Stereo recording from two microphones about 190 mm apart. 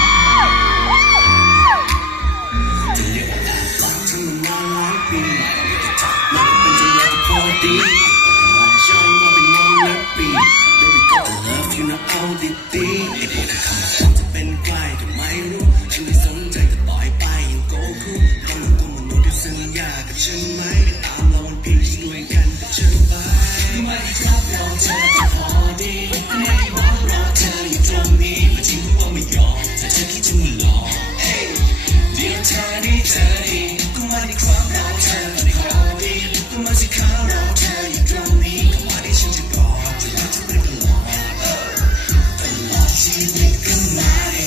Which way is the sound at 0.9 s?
20° right (ahead or behind).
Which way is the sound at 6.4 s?
30° right (ahead or behind).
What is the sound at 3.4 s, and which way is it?
Music, 60° right (ahead or behind).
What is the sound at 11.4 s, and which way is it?
Music, 65° right (ahead or behind).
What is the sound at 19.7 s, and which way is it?
Music, 70° right (ahead or behind).